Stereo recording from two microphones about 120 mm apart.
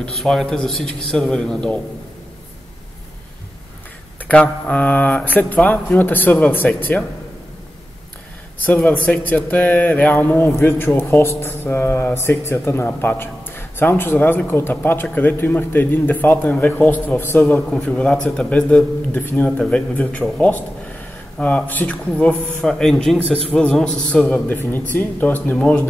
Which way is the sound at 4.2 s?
10° left (ahead or behind).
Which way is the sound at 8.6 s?
10° left (ahead or behind).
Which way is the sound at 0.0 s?
Centre (ahead or behind).